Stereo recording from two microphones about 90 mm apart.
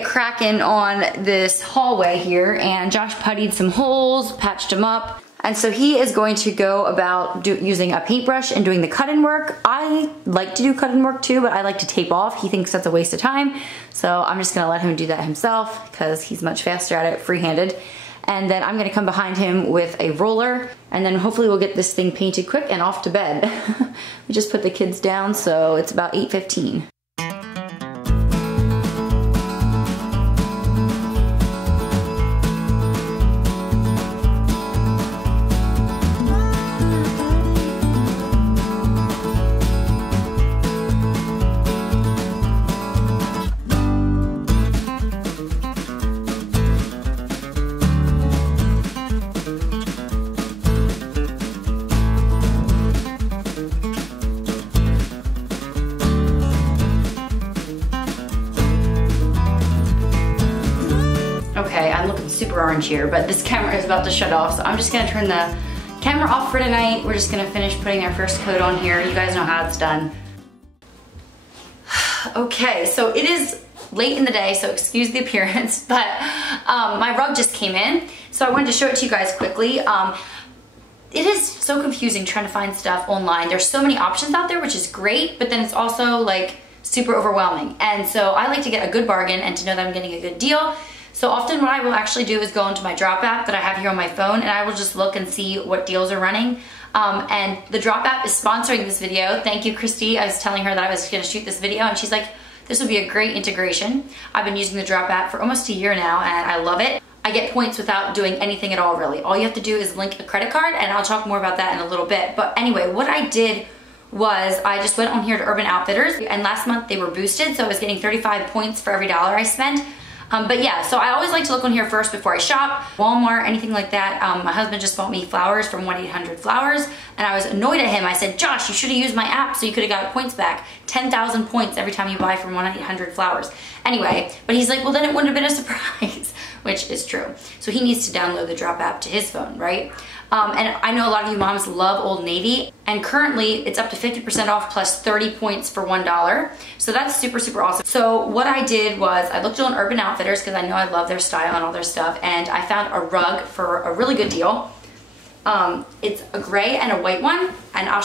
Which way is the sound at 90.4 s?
5° right (ahead or behind).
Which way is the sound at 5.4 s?
Centre (ahead or behind).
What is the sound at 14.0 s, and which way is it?
A woman's voice, 30° right (ahead or behind).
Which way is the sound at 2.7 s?
60° right (ahead or behind).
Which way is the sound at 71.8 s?
Centre (ahead or behind).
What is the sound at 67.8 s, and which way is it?
A woman's voice, 10° right (ahead or behind).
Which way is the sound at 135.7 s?
5° right (ahead or behind).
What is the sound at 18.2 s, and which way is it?
A woman's voice, 45° right (ahead or behind).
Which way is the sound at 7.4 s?
30° right (ahead or behind).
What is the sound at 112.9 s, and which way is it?
A woman's voice, 5° right (ahead or behind).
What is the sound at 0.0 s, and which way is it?
A woman's voice, 10° right (ahead or behind).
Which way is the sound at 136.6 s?
Centre (ahead or behind).